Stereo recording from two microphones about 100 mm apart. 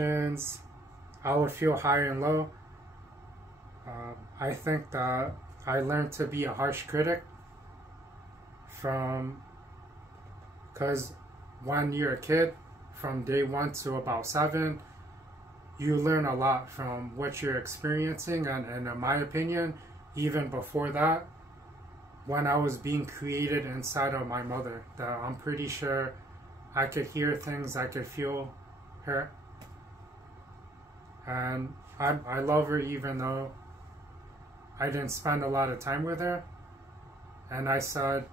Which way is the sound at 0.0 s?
25° right (ahead or behind).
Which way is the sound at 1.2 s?
25° right (ahead or behind).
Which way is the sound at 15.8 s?
30° right (ahead or behind).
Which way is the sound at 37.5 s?
30° right (ahead or behind).